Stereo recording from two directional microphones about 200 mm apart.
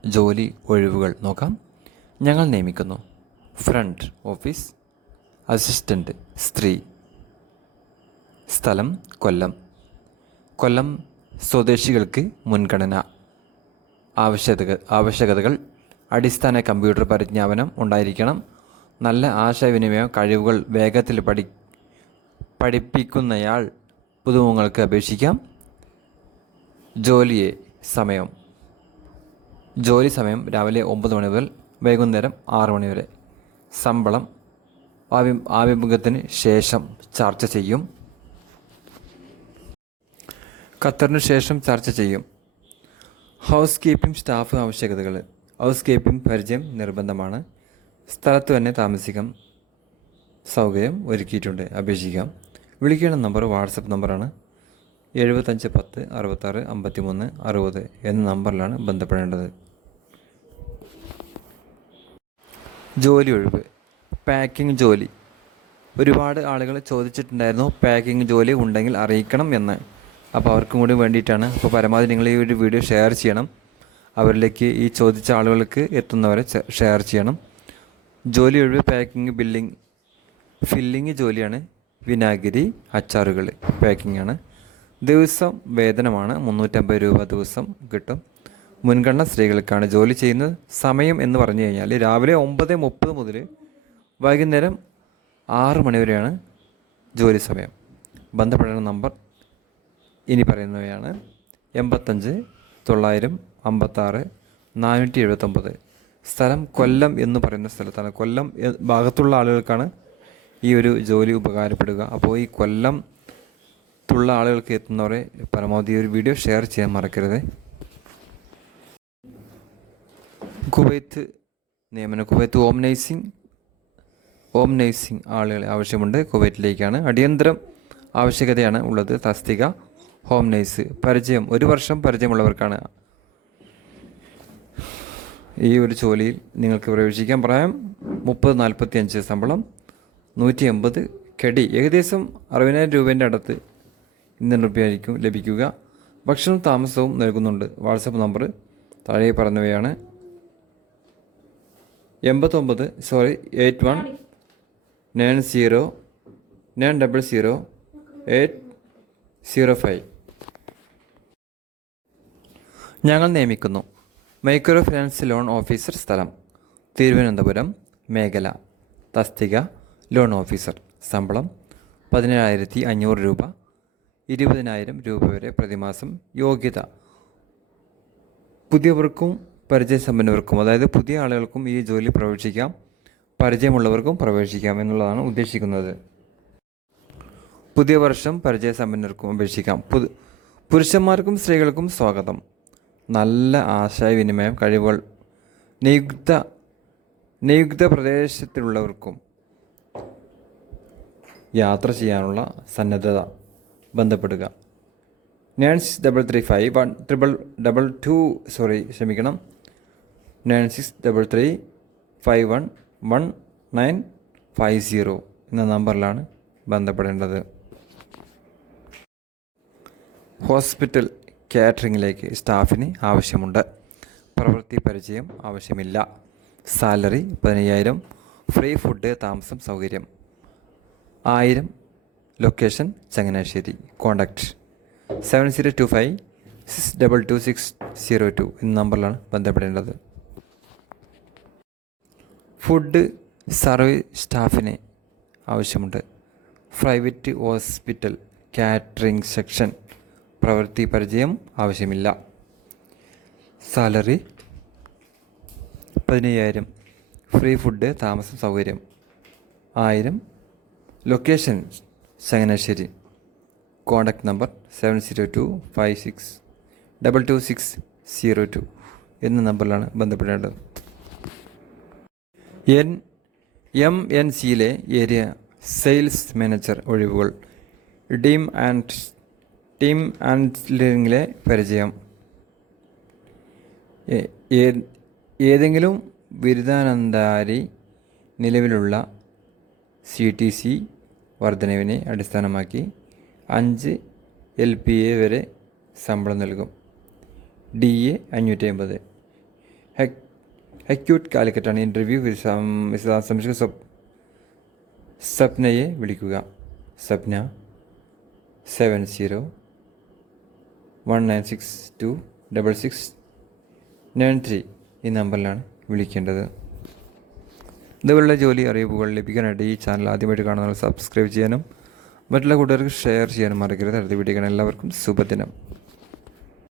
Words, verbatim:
ജോലി ഒഴിവുകൾ നോക്കാം. ഞങ്ങൾ നിയമിക്കുന്നു ഫ്രണ്ട് ഓഫീസ് അസിസ്റ്റൻ്റ് സ്ത്രീ. സ്ഥലം കൊല്ലം. കൊല്ലം സ്വദേശികൾക്ക് മുൻഗണന. ആവശ്യക ആവശ്യകതകൾ അടിസ്ഥാന കമ്പ്യൂട്ടർ പരിജ്ഞാനം ഉണ്ടായിരിക്കണം. നല്ല ആശയവിനിമയ കഴിവുകൾ. വേഗത്തിൽ പഠി പഠിപ്പിക്കുന്നയാൾ. പുതുമുഖങ്ങൾക്ക് അപേക്ഷിക്കാം. ജോലിയെ സമയം ജോലി സമയം രാവിലെ ഒമ്പത് മണി മുതൽ വൈകുന്നേരം ആറ് മണി വരെ. ശമ്പളം ആഭി ആഭിമുഖത്തിന് ശേഷം ചർച്ച ചെയ്യും. ഖത്തറിന് ശേഷം ചർച്ച ചെയ്യും. ഹൗസ് കീപ്പിംഗ് സ്റ്റാഫ് ആവശ്യകതകൾ. ഹൗസ് കീപ്പിംഗ് പരിചയം നിർബന്ധമാണ്. സ്ഥലത്ത് തന്നെ താമസിക്കാം. സൗകര്യം ഒരുക്കിയിട്ടുണ്ട്. അപേക്ഷിക്കാം. വിളിക്കേണ്ട നമ്പർ വാട്സപ്പ് നമ്പറാണ് എഴുപത്തഞ്ച് പത്ത് അറുപത്താറ് അമ്പത്തി മൂന്ന് അറുപത് എന്ന നമ്പറിലാണ് ബന്ധപ്പെടേണ്ടത്. ജോലി ഒഴിവ്. പാക്കിംഗ് ജോലി. ഒരുപാട് ആളുകൾ ചോദിച്ചിട്ടുണ്ടായിരുന്നു പാക്കിംഗ് ജോലി ഉണ്ടെങ്കിൽ അറിയിക്കണം എന്ന്. അപ്പോൾ അവർക്കും കൂടി വേണ്ടിയിട്ടാണ്. അപ്പോൾ പരമാവധി നിങ്ങൾ ഈ ഒരു വീഡിയോ ഷെയർ ചെയ്യണം. അവരിലേക്ക് ഈ ചോദിച്ച ആളുകൾക്ക് എത്തുന്നവരെ ഷെയർ ചെയ്യണം. ജോലി ഒഴിവ് പാക്കിംഗ്, ബില്ലിംഗ്, ഫില്ലിംഗ് ജോലിയാണ്. വിനാഗിരി, അച്ചാറുകൾ പാക്കിംഗ് ആണ്. ദിവസം വേതനമാണ്. മുന്നൂറ്റമ്പത് രൂപ ദിവസം കിട്ടും. മുൻഗണന സ്ത്രീകൾക്കാണ്. ജോലി ചെയ്യുന്നത് സമയം എന്ന് പറഞ്ഞു കഴിഞ്ഞാൽ രാവിലെ ഒമ്പത് മുപ്പത് മുതൽ വൈകുന്നേരം ആറ് മണി വരെയാണ് ജോലി സമയം. ബന്ധപ്പെടേണ്ട നമ്പർ ഇനി പറയുന്നവയാണ് എൺപത്തഞ്ച് തൊള്ളായിരം അമ്പത്താറ് നാനൂറ്റി എഴുപത്തൊമ്പത്. സ്ഥലം കൊല്ലം എന്ന് പറയുന്ന സ്ഥലത്താണ്. കൊല്ലം ഭാഗത്തുള്ള ആളുകൾക്കാണ് ഈ ഒരു ജോലി ഉപകാരപ്പെടുക. അപ്പോൾ ഈ കൊല്ലം ത്തുള്ള ആളുകൾക്ക് എത്തുന്നവരെ പരമാവധി ഒരു വീഡിയോ ഷെയർ ചെയ്യാൻ മറക്കരുത്. കുവൈത്ത് നിയമനം. Kuwait home nursing home nursing ആളുകളെ ആവശ്യമുണ്ട്. കുവൈറ്റിലേക്കാണ്. അടിയന്തരം ആവശ്യകതയാണ് ഉള്ളത്. തസ്തിക ഹോം നഴ്സ്. പരിചയം ഒരു വർഷം പരിചയമുള്ളവർക്കാണ് ഈ ഒരു ജോലിയിൽ നിങ്ങൾക്ക് പ്രവേശിക്കാൻ. പ്രായം മുപ്പത് നാൽപ്പത്തി അഞ്ച്. ശമ്പളം നൂറ്റി എൺപത് കെടി, ഏകദേശം അറുപതിനായിരം രൂപേൻ്റെ അടുത്ത് ഇന്ത്യൻ റുപ്യായിരിക്കും ലഭിക്കുക. ഭക്ഷണവും താമസവും നൽകുന്നുണ്ട്. വാട്സപ്പ് നമ്പർ താഴെ പറഞ്ഞവയാണ് എൺപത്തൊമ്പത് sorry eight one nine zero nine double zero eight zero five. ഞങ്ങൾ നിയമിക്കുന്നു മൈക്രോ ഫിനാൻസ് ലോൺ ഓഫീസർ. സ്ഥലം തിരുവനന്തപുരം. മേഖല തസ്തിക ലോൺ ഓഫീസർ. ശമ്പളം പതിനേഴായിരത്തി അഞ്ഞൂറ് രൂപ ഇരുപതിനായിരം രൂപ വരെ പ്രതിമാസം. യോഗ്യത പുതിയവർക്കും പരിചയസമ്പന്നവർക്കും, അതായത് പുതിയ ആളുകൾക്കും ഈ ജോലി പ്രവേശിക്കാം, പരിചയമുള്ളവർക്കും പ്രവേശിക്കാം എന്നുള്ളതാണ് ഉദ്ദേശിക്കുന്നത്. പുതിയ വർഷം പരിചയസമ്പന്നർക്കും അപേക്ഷിക്കാം. പുതു പുരുഷന്മാർക്കും സ്ത്രീകൾക്കും സ്വാഗതം. നല്ല ആശയവിനിമയം കഴിവുകൾ നിയുക്ത നിയുക്ത പ്രദേശത്തിലുള്ളവർക്കും യാത്ര ചെയ്യാനുള്ള സന്നദ്ധത ബന്ധപ്പെടുക. Nine six double three five one triple double two sorry ക്ഷമിക്കണം nine six double three five one one nine five zero എന്ന നമ്പറിലാണ് ബന്ധപ്പെടേണ്ടത്. ഹോസ്പിറ്റൽ കാറ്ററിങ്ങിലേക്ക് സ്റ്റാഫിന് ആവശ്യമുണ്ട്. പ്രവൃത്തി പരിചയം ആവശ്യമില്ല. സാലറി പതിനയ്യായിരം. ഫ്രീ ഫുഡ്, താമസം സൗകര്യം ആയിരം. Location Changanassery. Contact seven zero to five six double two six zero to എന്ന നമ്പറിലാണ് ബന്ധപ്പെടേണ്ടത്. ഫുഡ് സർവീസ് സ്റ്റാഫിന് ആവശ്യമുണ്ട്. Private hospital catering section. പ്രവൃത്തി പരിചയം ആവശ്യമില്ല. സാലറി പതിനയ്യായിരം. ഫ്രീ ഫുഡ്, താമസം സൗകര്യം ആയിരം. Location Changanassery. Contact number seven zero to five six double two six zero to എന്ന നമ്പറിലാണ് ബന്ധപ്പെടേണ്ടത്. എൻ എം എൻ സിയിലെ ഏരിയ സെയിൽസ് മാനേജർ ഒഴിവുകൾ. ടീം ആൻഡ് ടീം ഹാൻഡ്ലിങ്ങിലെ പരിചയം. ഏതെങ്കിലും ബിരുദാനന്തരി നിലവിലുള്ള സി ടി സി വർധനവിനെ അടിസ്ഥാനമാക്കി അഞ്ച് എൽ പി എ വരെ ശമ്പളം നൽകും. ഡി എ അഞ്ഞൂറ്റി അമ്പത്. Acute കാലിക്കറ്റാണ് interview. സംശയ സപ്നയെ വിളിക്കുക. Sapna seven zero one nine six to double six nine three ഈ നമ്പറിലാണ് വിളിക്കേണ്ടത്. ഇതുപോലുള്ള ജോലി അറിയിപ്പുകൾ ലഭിക്കാനായിട്ട് ഈ ചാനൽ ആദ്യമായിട്ട് കാണുന്നവർ സബ്സ്ക്രൈബ് ചെയ്യാനും മറ്റുള്ള കൂട്ടുകാർക്ക് ഷെയർ ചെയ്യാനും മറക്കരുത്. അടുത്ത വീഡിയോ കാണാൻ എല്ലാവർക്കും ശുഭദിനം.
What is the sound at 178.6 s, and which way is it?
A man's voice, 45° right (ahead or behind).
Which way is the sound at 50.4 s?
40° right (ahead or behind).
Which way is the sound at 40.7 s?
50° right (ahead or behind).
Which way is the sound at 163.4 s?
50° right (ahead or behind).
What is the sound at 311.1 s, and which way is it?
Speech, 30° right (ahead or behind).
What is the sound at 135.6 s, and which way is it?
Speech, 50° right (ahead or behind).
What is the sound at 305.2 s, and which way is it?
Speech, 35° right (ahead or behind).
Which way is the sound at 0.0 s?
50° right (ahead or behind).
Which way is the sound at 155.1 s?
40° right (ahead or behind).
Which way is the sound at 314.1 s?
30° right (ahead or behind).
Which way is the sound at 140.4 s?
45° right (ahead or behind).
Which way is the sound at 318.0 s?
50° right (ahead or behind).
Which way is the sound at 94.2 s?
45° right (ahead or behind).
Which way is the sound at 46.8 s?
40° right (ahead or behind).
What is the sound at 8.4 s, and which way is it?
Speech, 45° right (ahead or behind).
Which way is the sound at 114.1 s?
45° right (ahead or behind).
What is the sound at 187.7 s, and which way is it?
Speech, 50° right (ahead or behind).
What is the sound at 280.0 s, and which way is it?
Speech, 40° right (ahead or behind).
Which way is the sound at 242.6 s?
45° right (ahead or behind).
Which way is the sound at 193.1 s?
35° right (ahead or behind).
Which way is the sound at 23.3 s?
45° right (ahead or behind).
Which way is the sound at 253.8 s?
45° right (ahead or behind).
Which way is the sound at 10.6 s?
45° right (ahead or behind).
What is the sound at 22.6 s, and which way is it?
Speech, 50° right (ahead or behind).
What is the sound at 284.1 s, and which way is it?
Speech, 35° right (ahead or behind).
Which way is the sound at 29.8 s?
45° right (ahead or behind).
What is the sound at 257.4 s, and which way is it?
Speech, 45° right (ahead or behind).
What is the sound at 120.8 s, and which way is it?
Speech, 45° right (ahead or behind).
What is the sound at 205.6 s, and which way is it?
A man's voice, 35° right (ahead or behind).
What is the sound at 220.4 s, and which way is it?
Speech, 50° right (ahead or behind).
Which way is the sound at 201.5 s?
40° right (ahead or behind).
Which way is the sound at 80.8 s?
45° right (ahead or behind).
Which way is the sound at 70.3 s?
50° right (ahead or behind).